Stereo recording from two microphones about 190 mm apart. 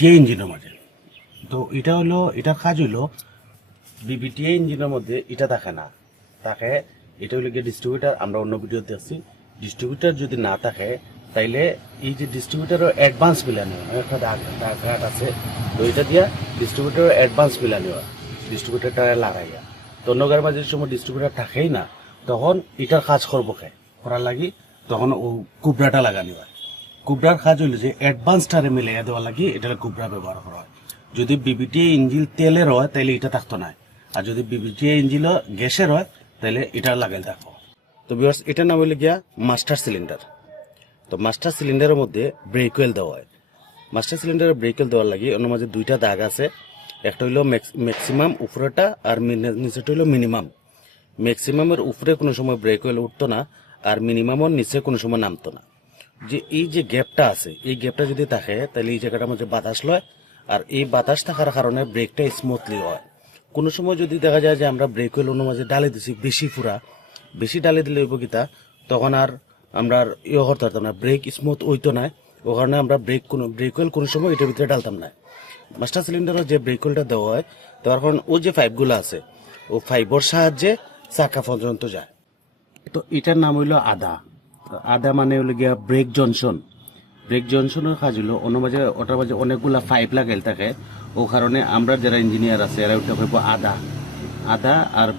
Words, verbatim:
TI ইঞ্জিনের মাঝে। তো এটা হলো এটা কাজ হইলো বিবিটিআই ইঞ্জিনের মধ্যে এটা থাকে না, থাকে এটা হলো গিয়ে ডিস্ট্রিবিউটার। আমরা অন্য ভিডিও দেখছি ডিস্ট্রিবিউটার যদি না থাকে তাইলে এই যে ডিস্ট্রিবিউটারও অ্যাডভান্স মিলানো একটা দাগ দাগ আছে, তো এটা দিয়া ডিস্ট্রিবিউটারও অ্যাডভান্স মিলানো হয় ডিস্ট্রিবিউটারটা লাগাইয়া। তো অন্য গাড়ির মাঝে সময় ডিস্ট্রিবিউটার থাকেই না, তখন এটার কাজ করবো খায় করার লাগি তখন ও কুবরাটা লাগানি হয়। কুবরার কাজ হইল যে অ্যাডভান্সটারে মিলাইয়া দেওয়ার লাগি এটা কুবরা ব্যবহার করা হয়। যদি বিবিটিআই ইঞ্জিন তেলের হয় তাহলে এটা থাকতো না, আর যদি বিবিটিআই ইঞ্জিন গ্যাসের হয় তাহলে এটা লাগাই থাকবো। তো ভিউয়ার্স এটার নাম হইলে গিয়া মাস্টার সিলিন্ডার। তো মাস্টার সিলিন্ডারের মধ্যে ব্রেক অয়েল দেওয়া হয়। মাস্টার সিলিন্ডারের ব্রেক অয়েল দেওয়ার লাগি ওর মাঝে দুইটা দাগ আছে, একটা হইলো ম্যাক্সিমাম উপরেটা আর নিচেটা হইলো মিনিমাম। ম্যাক্সিমামের উপরে কোনো সময় ব্রেক অয়েল উঠতো না, আর মিনিমামের নিচে কোনো সময় নামতো না। যে এই যে গ্যাপটা আছে এই গ্যাপটা যদি থাকে তাহলে এই জায়গাটার মধ্যে বাতাস লয়, আর এই বাতাস থাকার কারণে ব্রেকটা স্মুথলি হয়। কোনো সময় যদি দেখা যায় যে আমরা ব্রেক অয়েল ওর মাঝে ডালে দিছি বেশি ফুরা বেশি ডালে দিলে হইব কিতা, তখন আর আমরা ইয়ে করতে পারতাম না, ব্রেক স্মুথ হইতো না। ও কারণে আমরা ব্রেক কোনো ব্রেক অয়েল কোনো সময় এটার ভিতরে ডালতাম না। মাস্টার সিলিন্ডারের যে ব্রেক অয়েলটা দেওয়া হয় দেওয়ার কারণ ও যে পাইপগুলো আছে ও পাইপের সাহায্যে চাকা পর্যন্ত যায়। তো এটার নাম হইলো আদা। আদা মানে হলো গিয়া ব্রেক জনসন। ব্রেক জনসনের কাজ হলো অন্য মাঝে ওটার মাঝে অনেকগুলা পাইপ লাগাইল থাকে, ও কারণে আমরা যারা ইঞ্জিনিয়ার আছে এরা ওটা কইব আদা। আদা আর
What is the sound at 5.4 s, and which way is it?
Speech, 25° right (ahead or behind).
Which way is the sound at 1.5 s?
40° right (ahead or behind).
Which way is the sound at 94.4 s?
35° left (ahead or behind).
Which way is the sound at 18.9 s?
25° right (ahead or behind).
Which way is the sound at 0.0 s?
45° right (ahead or behind).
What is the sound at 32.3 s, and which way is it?
Speech, 35° right (ahead or behind).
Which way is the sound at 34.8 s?
30° right (ahead or behind).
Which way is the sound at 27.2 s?
35° right (ahead or behind).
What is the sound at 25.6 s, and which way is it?
Speech, 35° right (ahead or behind).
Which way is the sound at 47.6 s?
45° left (ahead or behind).